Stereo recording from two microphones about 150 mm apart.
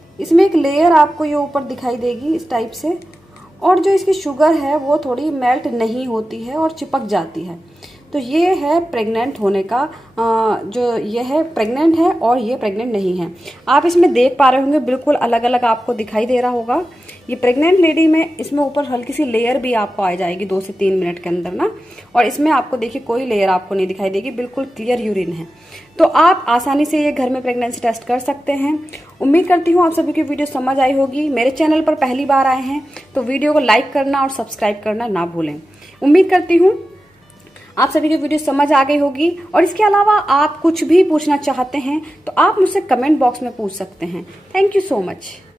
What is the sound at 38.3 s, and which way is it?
A woman's voice, 20° left (ahead or behind).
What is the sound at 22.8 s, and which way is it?
A woman's voice, centre (ahead or behind).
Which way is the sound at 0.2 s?
Centre (ahead or behind).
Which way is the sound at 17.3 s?
15° left (ahead or behind).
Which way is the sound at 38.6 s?
5° left (ahead or behind).